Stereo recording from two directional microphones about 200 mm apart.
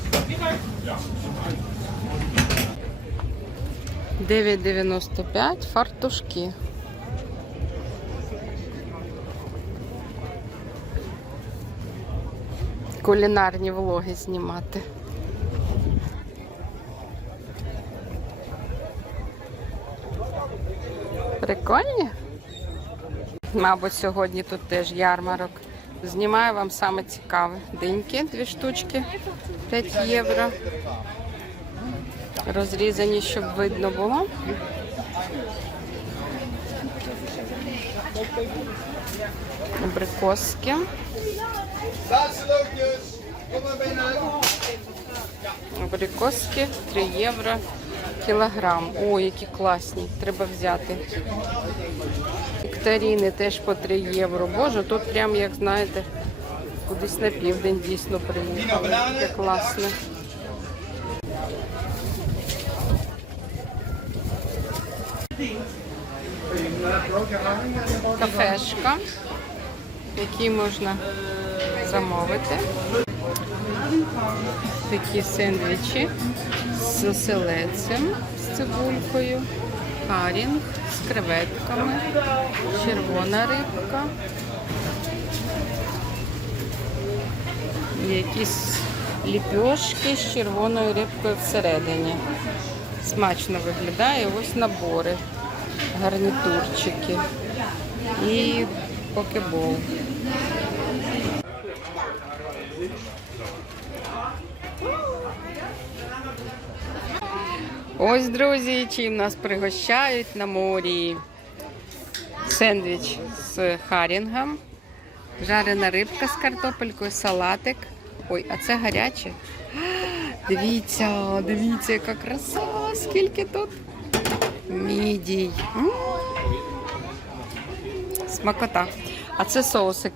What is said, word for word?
дев'ять дев'яносто п'ять фартушки. Кулінарні влоги знімати. Прикольні? Мабуть, сьогодні тут теж ярмарок. Знімаю вам саме цікаве. Диньки, дві штучки, п'ять євро. Розрізані, щоб видно було. Абрикоски. Абрикоски три євро кілограм. О, які класні, треба взяти. Нектаріни теж по три євро. Боже, тут прям, як знаєте, кудись на південь дійсно приїхали. Як класно. Кафешка, які можна замовити. Такі сендвічі з оселедцем, з цибулькою, харінг з креветками, червона рибка, якісь ліпьошки з червоною рибкою всередині. Смачно виглядає. Ось набори, гарнітурчики і покебол. Ось, друзі, чим нас пригощають на морі. Сендвіч з харінгом, жарена рибка з картопелькою, салатик. Ой, а це гаряче. Дивіться, дивіться, яка краса, скільки тут мідій. М-м-м. Смакота. А це соусик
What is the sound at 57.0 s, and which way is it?
Speech, 10° left (ahead or behind).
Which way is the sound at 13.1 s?
15° left (ahead or behind).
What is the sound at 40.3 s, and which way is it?
Speech, 5° left (ahead or behind).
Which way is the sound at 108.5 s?
5° left (ahead or behind).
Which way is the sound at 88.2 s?
5° left (ahead or behind).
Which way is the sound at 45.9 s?
5° left (ahead or behind).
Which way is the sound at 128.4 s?
10° left (ahead or behind).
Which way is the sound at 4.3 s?
15° left (ahead or behind).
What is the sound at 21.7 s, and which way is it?
Speech, 20° left (ahead or behind).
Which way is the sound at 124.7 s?
Centre (ahead or behind).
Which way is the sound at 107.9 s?
5° left (ahead or behind).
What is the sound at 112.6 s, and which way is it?
Speech, 10° left (ahead or behind).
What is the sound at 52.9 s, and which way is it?
Speech, centre (ahead or behind).